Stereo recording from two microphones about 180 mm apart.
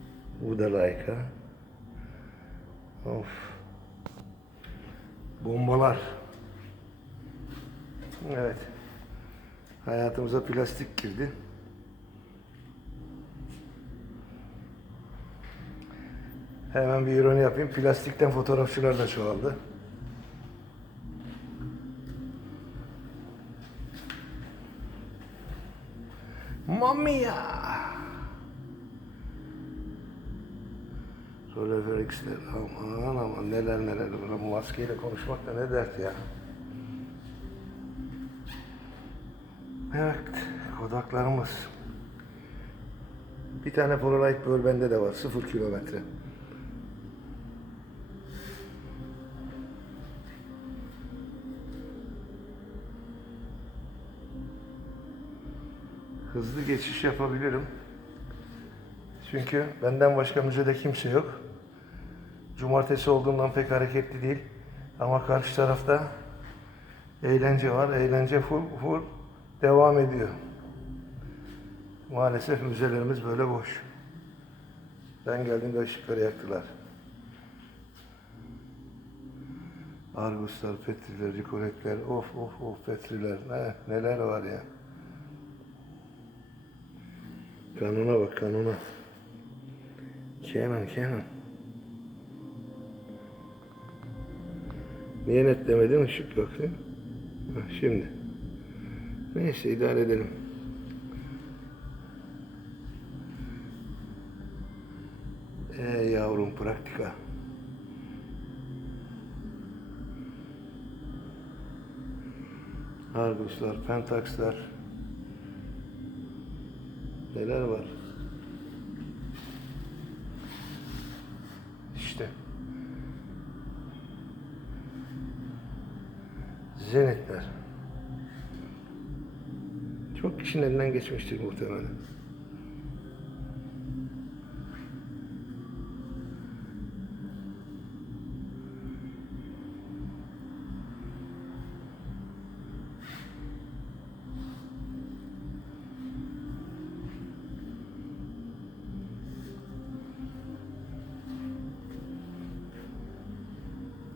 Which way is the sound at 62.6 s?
20° right (ahead or behind).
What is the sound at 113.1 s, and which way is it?
Speech, 10° right (ahead or behind).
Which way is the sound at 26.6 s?
25° right (ahead or behind).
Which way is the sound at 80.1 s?
15° right (ahead or behind).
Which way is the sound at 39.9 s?
15° right (ahead or behind).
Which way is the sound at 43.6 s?
10° right (ahead or behind).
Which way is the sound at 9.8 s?
15° right (ahead or behind).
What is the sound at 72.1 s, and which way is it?
A man's voice, 15° right (ahead or behind).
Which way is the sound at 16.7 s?
15° right (ahead or behind).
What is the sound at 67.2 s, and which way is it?
A man's voice, 15° right (ahead or behind).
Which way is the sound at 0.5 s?
5° right (ahead or behind).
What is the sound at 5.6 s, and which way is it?
A man's voice, 10° right (ahead or behind).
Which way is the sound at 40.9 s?
15° right (ahead or behind).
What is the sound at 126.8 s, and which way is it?
Speech, 10° right (ahead or behind).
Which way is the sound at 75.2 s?
15° right (ahead or behind).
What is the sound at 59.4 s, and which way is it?
A man's voice, 15° right (ahead or behind).